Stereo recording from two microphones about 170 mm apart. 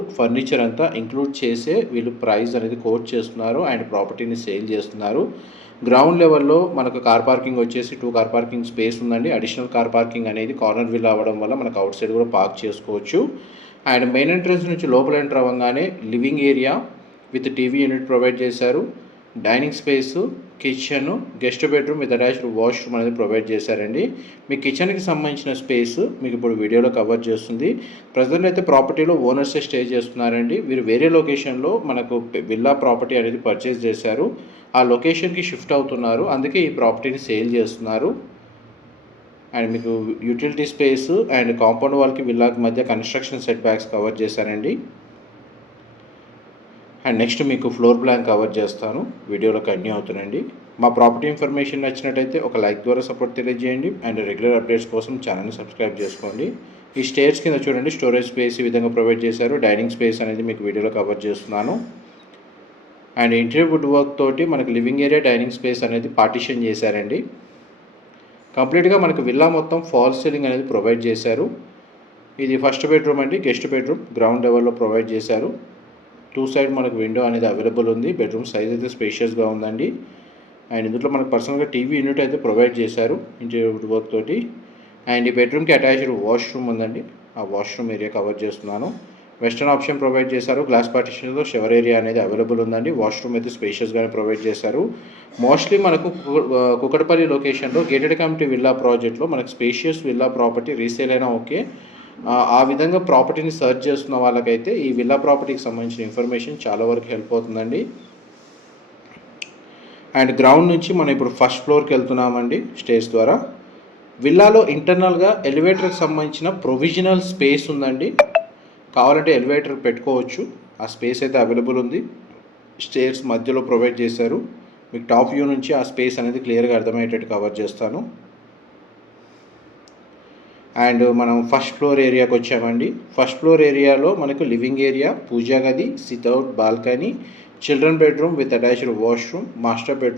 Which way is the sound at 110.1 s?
40° left (ahead or behind).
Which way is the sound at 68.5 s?
40° left (ahead or behind).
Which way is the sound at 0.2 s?
40° left (ahead or behind).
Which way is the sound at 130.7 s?
40° left (ahead or behind).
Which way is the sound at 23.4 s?
40° left (ahead or behind).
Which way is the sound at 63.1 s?
40° left (ahead or behind).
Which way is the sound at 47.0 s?
40° left (ahead or behind).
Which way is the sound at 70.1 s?
40° left (ahead or behind).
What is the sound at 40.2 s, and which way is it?
Speech, 40° left (ahead or behind).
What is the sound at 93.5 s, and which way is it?
Speech, 40° left (ahead or behind).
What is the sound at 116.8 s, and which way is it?
A man's voice, 40° left (ahead or behind).